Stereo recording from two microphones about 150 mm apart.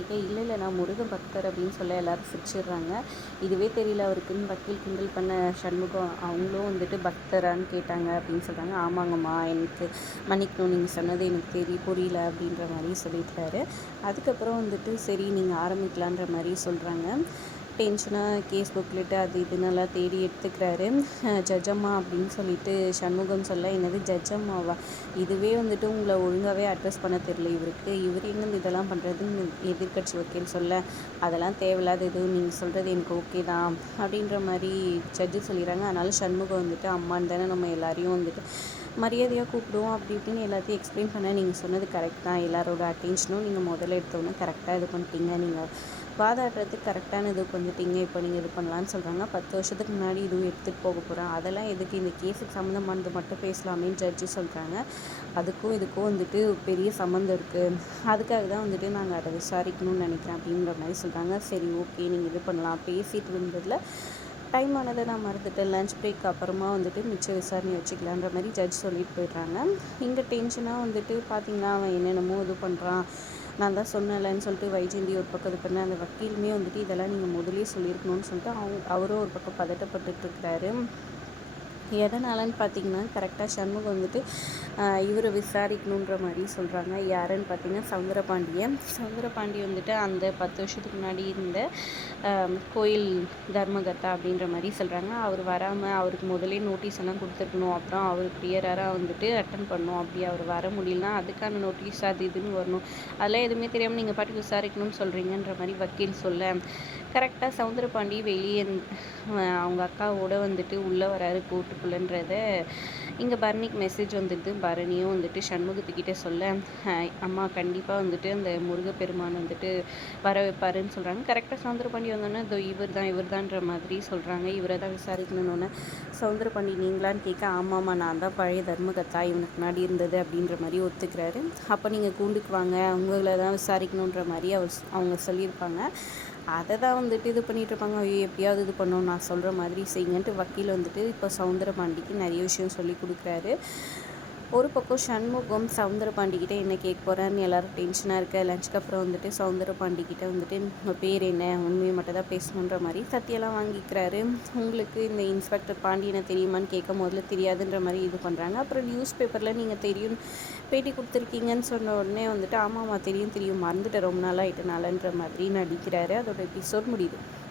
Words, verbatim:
இல்லை இல்லை நான் முருகன் பக்தர் அப்படின்னு சொல்ல எல்லோரும் சிரிச்சிடுறாங்க. இதுவே தெரியல அவருக்குன்னு வக்கீல் கிண்டல் பண்ண சண்முகம் அவங்களும் வந்துட்டு பக்தரான்னு கேட்டாங்க அப்படின்னு சொல்கிறாங்க. ஆமாங்கம்மா எனக்கு மன்னிக்கணும், நீங்கள் சொன்னது எனக்கு தெரிய புரியல அப்படின்ற மாதிரி சொல்லிட்டாரு. அதுக்கப்புறம் வந்துட்டு சரி நீங்கள் ஆரம்பிக்கலான்ற மாதிரி சொல்கிறாங்க. டென்ஷனாக கேஸ் புக்லெட்டு அது இதுன்னெல்லாம் தேடி எடுத்துக்கிறாரு. ஜட்ஜம்மா அப்படின்னு சொல்லிட்டு சண்முகம் சொல்ல, என்னது ஜட்ஜம்மாவா, இதுவே வந்துட்டு உங்களை ஒழுங்காகவே அட்ரஸ் பண்ண தெரியல இவருக்கு, இவர் எங்கே இதெல்லாம் பண்ணுறதுன்னு எதிர்கட்சி வக்கீல் சொல்ல, அதெல்லாம் தேவையில்லாத எதுவும் நீங்கள் சொல்கிறது எனக்கு ஓகே தான் அப்படின்ற மாதிரி ஜட்ஜு சொல்லிடுறாங்க. அதனால சண்முகம் வந்துட்டு அம்மான்னு தானே நம்ம எல்லாரையும் வந்துட்டு மரியாதையாக கூப்பிடுவோம் அப்படி இப்படின்னு எல்லாத்தையும் எக்ஸ்பிளைன் பண்ண, நீங்கள் சொன்னது கரெக்ட் தான், எல்லாரோட அட்டென்ஷனும் நீங்கள் முதல்ல எடுத்தோன்னே கரெக்டாக இது பண்ணிட்டீங்க, நீங்கள் வாதாடுறதுக்கு கரெக்டான இதுக்கு வந்துட்டீங்க, இப்போ நீங்கள் இது பண்ணலான்னு சொல்கிறாங்க. பத்து வருஷத்துக்கு முன்னாடி இதுவும் எடுத்துகிட்டு போக போகிறேன், அதெல்லாம் எதுக்கு, இந்த கேஸுக்கு சம்மந்தமானது மட்டும் பேசலாமேன்னு ஜட்ஜு சொல்கிறாங்க. அதுக்கும் இதுக்கும் வந்துட்டு பெரிய சம்மந்தம் இருக்குது, அதுக்காக தான் வந்துட்டு நாங்கள் அதை விசாரிக்கணும்னு நினைக்கிறேன் அப்படின்ற மாதிரி சொல்கிறாங்க. சரி ஓகே நீங்கள் இது பண்ணலாம், பேசிகிட்டு இருந்ததில் டைம் ஆனதை நான் மறந்துட்டேன், லஞ்ச் பிரேக் அப்புறமா வந்துட்டு மிச்ச விசாரணை வச்சுக்கலான்ற மாதிரி ஜட்ஜ் சொல்லிட்டு போயிடுறாங்க. இங்கே டென்ஷனாக வந்துட்டு பார்த்திங்கன்னா அவன் என்னென்னமோ இது பண்ணுறான், நான் தான் சொன்னேன்லன்னு சொல்லிட்டு வைஜெயந்தி ஒரு பக்கம் இது பண்ணேன். அந்த வக்கீலுமே வந்துட்டு இதெல்லாம் நீங்கள் முதலே சொல்லியிருக்கணும்னு சொல்லிட்டு அவங்க அவரும் ஒரு பக்கம் பதட்டப்பட்டுருக்கிறாரு. எதனாலன்னு பார்த்தீங்கன்னா கரெக்டாக சண்முகம் வந்துட்டு இவரை விசாரிக்கணுன்ற மாதிரி சொல்கிறாங்க. யாருன்னு பார்த்தீங்கன்னா சவுந்தரபாண்டியன். சவுந்தரபாண்டி வந்துட்டு அந்த பத்து வருஷத்துக்கு முன்னாடி இருந்த கோயில் தர்மகர்த்தா அப்படின்ற மாதிரி சொல்கிறாங்க. அவர் வராமல் அவருக்கு முதலே நோட்டீஸ் எல்லாம் கொடுத்துருக்கணும், அப்புறம் அவர் ப்ரியராக வந்துட்டு அட்டன் பண்ணணும், அப்படி அவர் வர முடியலனா அதுக்கான நோட்டீஸ் அது இதுன்னு வரணும், அதெல்லாம் எதுவுமே தெரியாமல் நீங்கள் பாட்டுக்கு விசாரிக்கணும்னு சொல்கிறீங்கன்ற மாதிரி வக்கீல் சொல்ல, கரெக்டாக சவுந்தரபாண்டி வெளியே அவங்க அக்காவோட வந்துட்டு உள்ளே வராரு கூட்டுக்குள்ளன்றத இங்கே பரணிக்கு மெசேஜ் வந்துடுது. பரணியும் வந்துட்டு சண்முகத்துக்கிட்டே சொல்ல, அம்மா கண்டிப்பாக வந்துட்டு அந்த முருகப்பெருமான் வந்துட்டு வர வைப்பாருன்னு சொல்கிறாங்க. கரெக்டாக சவுந்தரபாண்டி வந்தோன்னே இதோ இவர் தான் இவர் தான்ற மாதிரி சொல்கிறாங்க. இவரை தான் விசாரிக்கணுன்னொன்னே சவுந்தரபாண்டி நீங்களான்னு கேட்க, ஆமாம்மா நான் தான் பழைய தர்மகர்த்தா இவனுக்கு முன்னாடி இருந்தது அப்படின்ற மாதிரி ஒத்துக்கிறாரு. அப்போ நீங்கள் கூண்டுக்கு வாங்க உங்களை தான் விசாரிக்கணுன்ற மாதிரி அவர் அவங்க சொல்லியிருப்பாங்க. அதை தான் வந்துட்டு இது பண்ணிகிட்டு இருப்பாங்க. ஐயோ எப்படியாவது இது பண்ணணும், நான் சொல்கிற மாதிரி செய்யுங்கன்ட்டு வக்கீல் வந்துட்டு இப்போ சவுந்தரபாண்டிக்கு நிறைய விஷயம் சொல்லி கொடுக்குறாரு. ஒரு பக்கம் சண்முகம் சவுந்தரபாண்டிக்கிட்ட என்ன கேட்க போகிறான்னு எல்லோரும் டென்ஷனாக இருக்க. லஞ்சுக்கு அப்புறம் வந்துட்டு சவுந்தரபாண்டிக்கிட்ட வந்துட்டு உங்கள் பேர் என்ன, உண்மையை மட்டும் தான் பேசணுன்ற மாதிரி சத்தியெல்லாம் வாங்கிக்கிறாரு. உங்களுக்கு இந்த இன்ஸ்பெக்டர் பாண்டியனை தெரியுமான்னு கேட்க, முதல்ல தெரியாதுன்ற மாதிரி இது பண்ணுறாங்க. அப்புறம் நியூஸ் பேப்பரில் நீங்கள் தெரியும் பேட்டி கொடுத்துருக்கீங்கன்னு சொன்ன உடனே வந்துட்டு ஆமாம்மா தெரியும் தெரியும் மறந்துட்டு ரொம்ப நாள் ஆகிட்டனாலன்ற மாதிரி நடிக்கிறாரு. அதோட எபிசோட் முடியுது.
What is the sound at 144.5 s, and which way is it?
Speech, 25° left (ahead or behind).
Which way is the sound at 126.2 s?
30° left (ahead or behind).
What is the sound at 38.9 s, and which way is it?
Speech, 20° left (ahead or behind).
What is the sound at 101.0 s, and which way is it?
Speech, 20° left (ahead or behind).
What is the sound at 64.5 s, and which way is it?
Speech, 25° left (ahead or behind).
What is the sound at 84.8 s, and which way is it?
A woman's voice, 25° left (ahead or behind).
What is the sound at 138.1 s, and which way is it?
Speech, 25° left (ahead or behind).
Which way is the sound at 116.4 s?
15° left (ahead or behind).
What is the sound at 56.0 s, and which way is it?
Speech, 25° left (ahead or behind).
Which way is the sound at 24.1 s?
25° left (ahead or behind).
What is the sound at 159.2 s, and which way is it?
Speech, 25° left (ahead or behind).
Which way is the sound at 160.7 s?
25° left (ahead or behind).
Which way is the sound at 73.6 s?
20° left (ahead or behind).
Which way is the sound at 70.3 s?
20° left (ahead or behind).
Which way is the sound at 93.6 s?
20° left (ahead or behind).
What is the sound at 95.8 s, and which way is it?
Speech, 15° left (ahead or behind).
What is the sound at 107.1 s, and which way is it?
Speech, 15° left (ahead or behind).